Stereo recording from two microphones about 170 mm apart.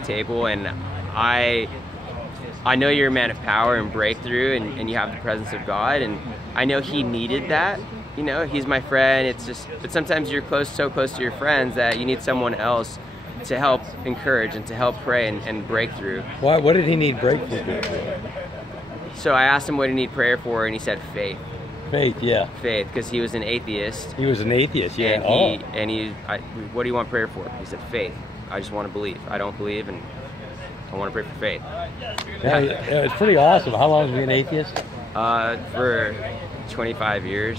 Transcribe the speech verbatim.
table, and I I know you're a man of power and breakthrough, and, and you have the presence of God, and I know he needed that. You know, he's my friend. It's just, but sometimes you're close, so close to your friends that you need someone else to help encourage and to help pray and, and break through. Why? What did he need breakthrough for? So I asked him what he need prayer for, and he said faith. Faith, yeah. Faith, because he was an atheist. He was an atheist, yeah. And oh. he, and he I, what do you want prayer for? He said faith. I just want to believe. I don't believe, and I want to pray for faith. Yeah, it's pretty awesome. How long have you been an atheist? Uh, for twenty-five years.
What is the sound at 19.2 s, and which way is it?
Speech, centre (ahead or behind).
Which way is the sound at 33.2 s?
20° left (ahead or behind).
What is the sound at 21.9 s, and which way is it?
Speech, 35° left (ahead or behind).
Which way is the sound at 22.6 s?
5° left (ahead or behind).